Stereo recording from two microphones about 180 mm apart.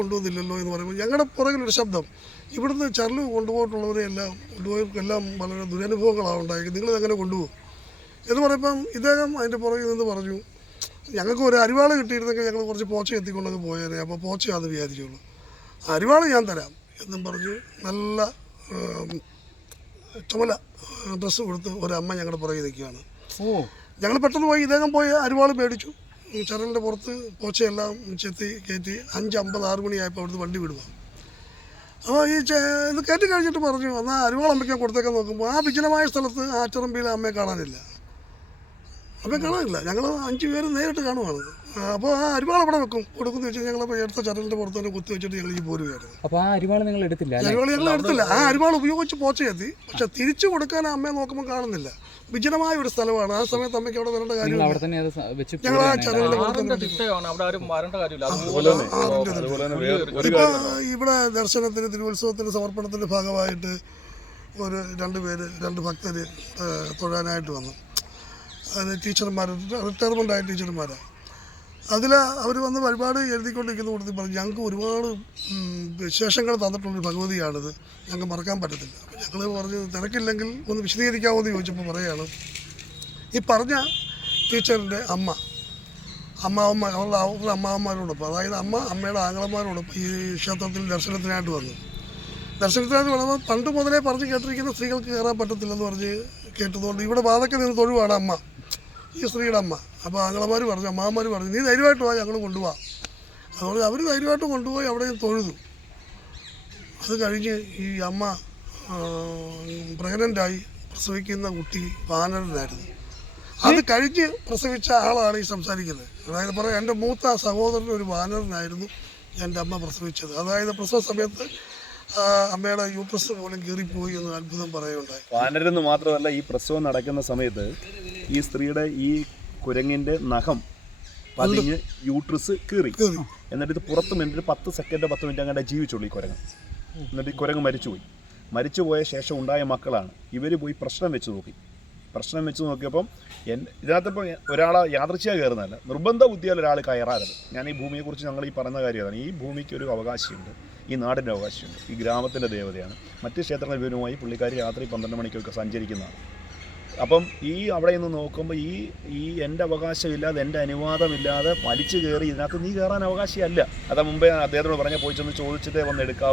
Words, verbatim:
കൊണ്ടുവന്നില്ലല്ലോ എന്ന് പറയുമ്പോൾ ഞങ്ങളുടെ പുറകിലൊരു ശബ്ദം, ഇവിടുന്ന് ചരല് കൊണ്ടുപോയിട്ടുള്ളവരെല്ലാം കൊണ്ടുപോയവർക്കെല്ലാം വളരെ ദുരനുഭവങ്ങളാണ് ഉണ്ടായത്, നിങ്ങളിതെങ്ങനെ കൊണ്ടുപോകും എന്ന് പറയുമ്പം ഇദ്ദേഹം അതിൻ്റെ പുറകിൽ നിന്ന് പറഞ്ഞു, ഞങ്ങൾക്ക് ഒരു അരിവാള് കിട്ടിയിരുന്നെങ്കിൽ ഞങ്ങൾ കുറച്ച് പോച്ച എത്തിക്കൊണ്ടങ്ങ് പോയേനെ, അപ്പോൾ പോച്ചയാണെന്ന് വിചാരിച്ചുള്ളൂ, അരിവാള് ഞാൻ തരാം എന്നും പറഞ്ഞു നല്ല ചുമല ഡ്രസ്സ് കൊടുത്ത് ഒരമ്മ ഞങ്ങളുടെ പുറകിൽ നിൽക്കുകയാണ്. ഓ ഞങ്ങൾ പെട്ടെന്ന് പോയി ഇദ്ദേഹം പോയി അരിവാള് മേടിച്ചു, ചരലിൻ്റെ പുറത്ത് പോച്ചയെല്ലാം ചെത്തി കയറ്റി അഞ്ച് അമ്പത് ആറ് മണിയായപ്പോൾ അവിടുന്ന് വണ്ടി വിടുക. അപ്പോൾ ഈ ഇത് കയറ്റി കഴിഞ്ഞിട്ട് പറഞ്ഞു, എന്നാൽ അരിവാൾ അമ്മയ്ക്കാൻ കൊടുത്തേക്കാൻ നോക്കുമ്പോൾ ആ വിജനമായ സ്ഥലത്ത് ആറ്ററമ്പിയിലെ അമ്മയെ കാണാനില്ല, അമ്മയെ കാണാനില്ല. ഞങ്ങൾ അഞ്ച് പേര് നേരിട്ട് കാണുവാണ്. അപ്പോൾ ആ അരിവാൾ അവിടെ വെക്കും കൊടുക്കുന്നു വെച്ചാൽ ഞങ്ങളപ്പോൾ എടുത്ത ചരലിൻ്റെ പുറത്ത് തന്നെ കുത്തി വെച്ചിട്ട് ഞങ്ങൾ ഈ പോരുകയായിരുന്നു. അപ്പോൾ ആ അരിവാൾ നിങ്ങൾ എടുത്തില്ല? അരിവാൾ ഞങ്ങൾ എടുത്തില്ല. ആ അരിവാൾ ഉപയോഗിച്ച് പോച്ചയെത്തി, പക്ഷെ തിരിച്ചു കൊടുക്കാൻ അമ്മയെ നോക്കുമ്പോൾ കാണുന്നില്ല. വിജനമായ ഒരു സ്ഥലമാണ്. ആ സമയത്ത് അമ്മയ്ക്ക് അവിടെ വരേണ്ട കാര്യം ഞങ്ങൾ ആ ചരലിൻ്റെ ഇപ്പോൾ ഇവിടെ ദർശനത്തിന് തിരുവുത്സവത്തിന് സമർപ്പണത്തിൻ്റെ ഭാഗമായിട്ട് ഒരു രണ്ട് പേര് രണ്ട് ഭക്തർ തൊഴാനായിട്ട് വന്നു. അതിന് ടീച്ചർമാർ റിട്ടയർമെൻ്റ് ആയ ടീച്ചർമാരാണ്. അതിൽ അവർ വന്ന് വഴിപാട് എഴുതിക്കൊണ്ടിരിക്കുന്ന കൂട്ടത്തിൽ പറഞ്ഞു, ഞങ്ങൾക്ക് ഒരുപാട് വിശേഷങ്ങൾ തന്നിട്ടുള്ളൊരു ഭഗവതിയാണിത്, ഞങ്ങൾക്ക് മറക്കാൻ പറ്റത്തില്ല. അപ്പോൾ ഞങ്ങൾ പറഞ്ഞ് തിരക്കില്ലെങ്കിൽ ഒന്ന് വിശദീകരിക്കാമോ എന്ന് ചോദിച്ചപ്പോൾ പറയുകയാണ്, ഈ പറഞ്ഞ ടീച്ചറിൻ്റെ അമ്മ അമ്മാവന്മാർ അവരുടെ അവരുടെ അമ്മാവന്മാരോടൊപ്പം, അതായത് അമ്മ അമ്മയുടെ ആങ്ങളമാരോടൊപ്പം ഈ ക്ഷേത്രത്തിൽ ദർശനത്തിനായിട്ട് വന്നു. ദർശനത്തിനായിട്ട് വന്നപ്പോൾ പണ്ട് മുതലേ പറഞ്ഞ് കേട്ടിരിക്കുന്ന സ്ത്രീകൾക്ക് കയറാൻ പറ്റത്തില്ലെന്ന് പറഞ്ഞ് കേട്ടതുകൊണ്ട് ഇവിടെ വാതൊക്കെ നിന്ന് തൊഴുവാണ് അമ്മ, ഈ സ്ത്രീയുടെ അമ്മ. അപ്പോൾ ആങ്ങളമാർ പറഞ്ഞു, അമ്മാവന്മാർ പറഞ്ഞു, നീ ധൈര്യമായിട്ട് പോവാ, ഞങ്ങൾ കൊണ്ടുപോകാം. അതുകൊണ്ട് അവർ ധൈര്യമായിട്ട് കൊണ്ടുപോയി അവിടെ തൊഴുതു. അത് കഴിഞ്ഞ് ഈ അമ്മ പ്രഗ്നൻ്റായി പ്രസവിക്കുന്ന കുട്ടി വാനരനായിരുന്നു. അത് കഴിഞ്ഞ് പ്രസവിച്ച ആളാണ് ഈ സംസാരിക്കുന്നത്. അതായത് പറയാം, എൻ്റെ മൂത്ത സഹോദരൻ ഒരു വാനരനായിരുന്നു എൻ്റെ അമ്മ പ്രസവിച്ചത്. അതായത് പ്രസവ സമയത്ത് അമ്മയുടെ യൂട്രസ് പോലും കീറിപ്പോയി എന്ന് അത്ഭുതം പറയുകയുണ്ടായി. വാനരെന്ന് മാത്രമല്ല, ഈ പ്രസവം നടക്കുന്ന സമയത്ത് ഈ സ്ത്രീയുടെ ഈ കുരങ്ങിൻ്റെ നഖം പതിഞ്ഞ് യൂട്രസ് കീറി, എന്നിട്ട് ഇത് പുറത്ത് മിനിറ്റ് പത്ത് സെക്കൻഡോ പത്ത് മിനിറ്റ് അങ്ങനെ ജീവിച്ചുള്ളൂ ഈ കുരങ്ങ്. എന്നിട്ട് ഈ കുരങ്ങ് മരിച്ചുപോയി. മരിച്ചുപോയ ശേഷം ഉണ്ടായ മക്കളാണ്. ഇവർ പോയി പ്രശ്നം വെച്ച് നോക്കി. പ്രശ്നം വെച്ച് നോക്കിയപ്പം എൻ്റെ ഇതിനകത്തിപ്പോൾ ഒരാളെ യാദൃച്ഛിക കയറുന്നതല്ല, നിർബന്ധ ബുദ്ധിയാൽ ഒരാൾ കയറാറുണ്ട്. ഞാൻ ഈ ഭൂമിയെക്കുറിച്ച് ഞങ്ങൾ ഈ പറയുന്ന കാര്യമാണ്. ഈ ഭൂമിക്ക് ഒരു അവകാശമുണ്ട്, ഈ നാടിൻ്റെ അവകാശമുണ്ട്, ഈ ഗ്രാമത്തിൻ്റെ ദേവതയാണ്. മറ്റ് ക്ഷേത്രങ്ങളുടെ വിവരവുമായി പുള്ളിക്കാരി രാത്രി പന്ത്രണ്ട് മണിക്കൊക്കെ സഞ്ചരിക്കുന്നതാണ്. അപ്പം ഈ അവിടെ നിന്ന് നോക്കുമ്പോൾ ഈ ഈ എൻ്റെ അവകാശമില്ലാതെ എൻ്റെ അനുവാദമില്ലാതെ വലിച്ചു കയറി ഇതിനകത്ത് നീ കയറാൻ അവകാശമല്ല. അത് മുമ്പേ അദ്ദേഹത്തോട് പറഞ്ഞാൽ പോയി ചെന്ന് ചോദിച്ചിട്ടേ വന്ന് എടുക്കാവൂ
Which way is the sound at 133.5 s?
10° left (ahead or behind).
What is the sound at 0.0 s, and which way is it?
Speech, 10° right (ahead or behind).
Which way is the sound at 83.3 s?
10° right (ahead or behind).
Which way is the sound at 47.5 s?
10° right (ahead or behind).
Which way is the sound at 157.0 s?
Centre (ahead or behind).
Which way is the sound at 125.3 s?
10° left (ahead or behind).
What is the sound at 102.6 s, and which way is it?
Bird, 10° right (ahead or behind).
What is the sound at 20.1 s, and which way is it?
Speech, 5° right (ahead or behind).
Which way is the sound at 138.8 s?
10° left (ahead or behind).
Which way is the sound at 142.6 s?
10° left (ahead or behind).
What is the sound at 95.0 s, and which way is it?
Speech, 10° right (ahead or behind).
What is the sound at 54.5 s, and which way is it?
Speech, 60° left (ahead or behind).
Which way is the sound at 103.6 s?
15° right (ahead or behind).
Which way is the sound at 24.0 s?
10° right (ahead or behind).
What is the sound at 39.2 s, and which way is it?
A man's voice, 10° right (ahead or behind).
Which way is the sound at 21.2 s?
5° right (ahead or behind).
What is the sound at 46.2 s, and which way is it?
Speech, 60° left (ahead or behind).